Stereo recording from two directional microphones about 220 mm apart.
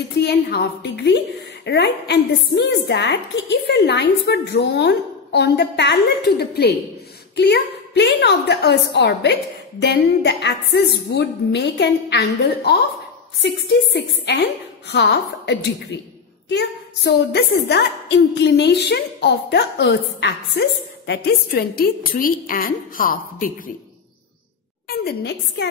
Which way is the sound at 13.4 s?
50° left (ahead or behind).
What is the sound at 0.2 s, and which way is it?
A woman's voice, 50° left (ahead or behind).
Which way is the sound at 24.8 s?
45° left (ahead or behind).